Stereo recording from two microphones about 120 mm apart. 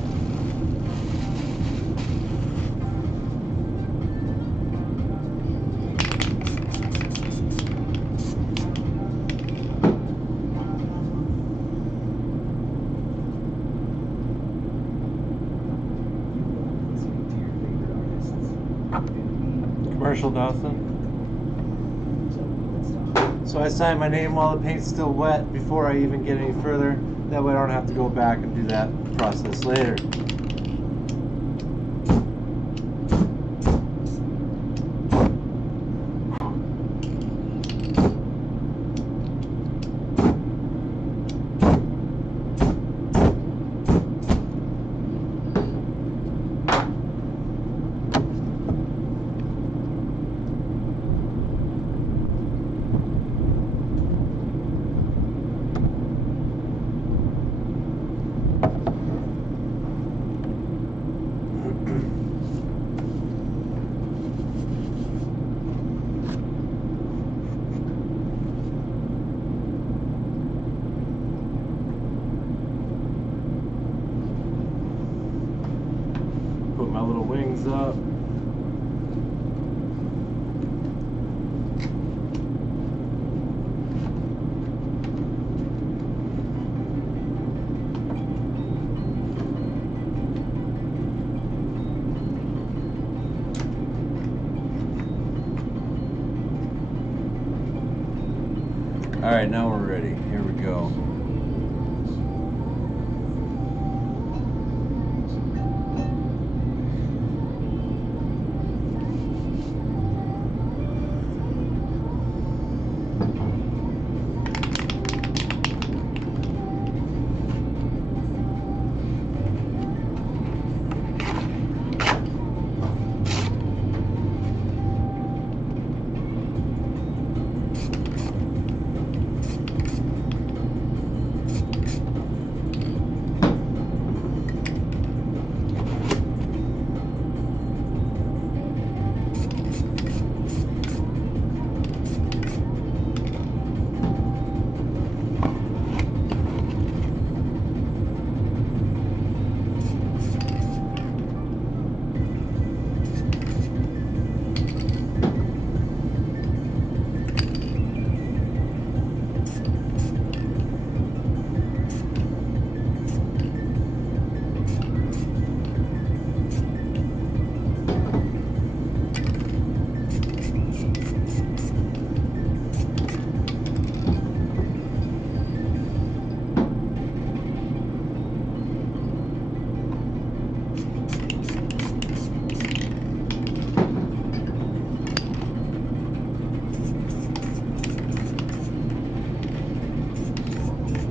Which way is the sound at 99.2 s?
5° left (ahead or behind).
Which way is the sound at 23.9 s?
Centre (ahead or behind).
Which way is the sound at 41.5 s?
Centre (ahead or behind).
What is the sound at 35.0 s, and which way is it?
Vehicle, centre (ahead or behind).